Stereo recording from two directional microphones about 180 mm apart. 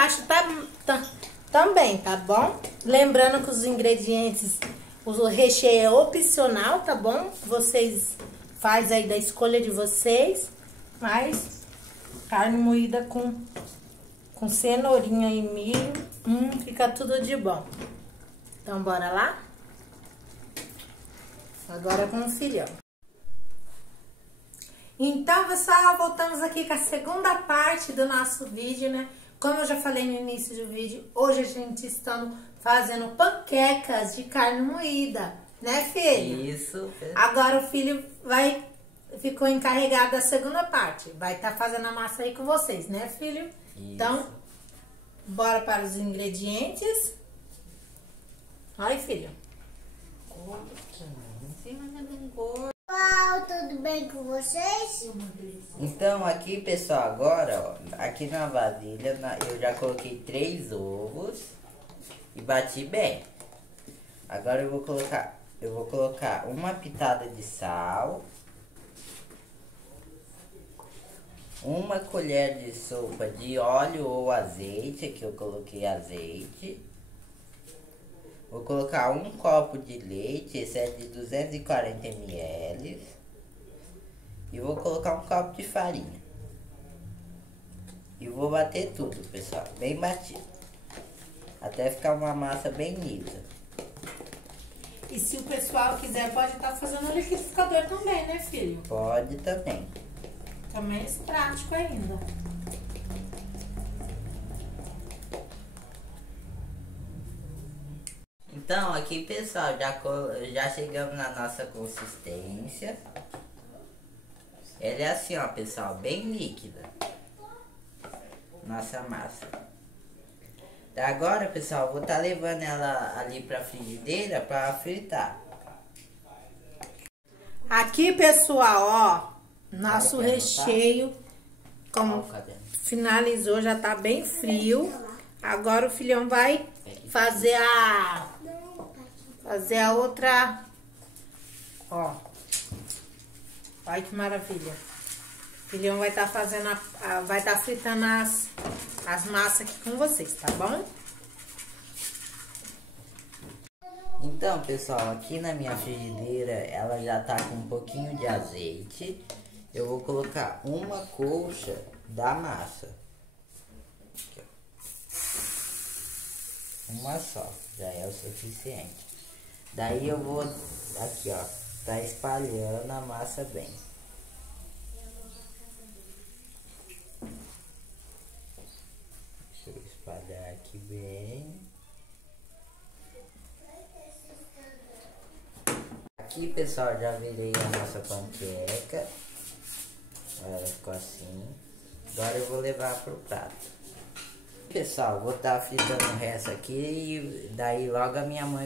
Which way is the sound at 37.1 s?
15° left (ahead or behind).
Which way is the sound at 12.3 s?
5° right (ahead or behind).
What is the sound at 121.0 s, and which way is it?
Speech, 5° left (ahead or behind).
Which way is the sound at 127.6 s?
10° right (ahead or behind).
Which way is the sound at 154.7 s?
15° right (ahead or behind).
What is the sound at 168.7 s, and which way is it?
Speech, 5° right (ahead or behind).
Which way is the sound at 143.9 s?
5° right (ahead or behind).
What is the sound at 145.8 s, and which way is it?
A woman's voice, 10° right (ahead or behind).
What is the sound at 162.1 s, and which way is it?
Speech, 20° right (ahead or behind).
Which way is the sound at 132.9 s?
5° right (ahead or behind).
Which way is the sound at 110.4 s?
5° right (ahead or behind).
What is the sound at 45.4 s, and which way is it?
A woman's voice, 20° left (ahead or behind).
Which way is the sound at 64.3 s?
5° right (ahead or behind).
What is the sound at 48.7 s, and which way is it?
A woman's voice, 15° left (ahead or behind).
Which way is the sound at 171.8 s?
15° right (ahead or behind).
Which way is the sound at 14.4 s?
10° right (ahead or behind).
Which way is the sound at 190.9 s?
20° right (ahead or behind).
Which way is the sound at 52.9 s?
10° left (ahead or behind).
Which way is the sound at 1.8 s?
15° right (ahead or behind).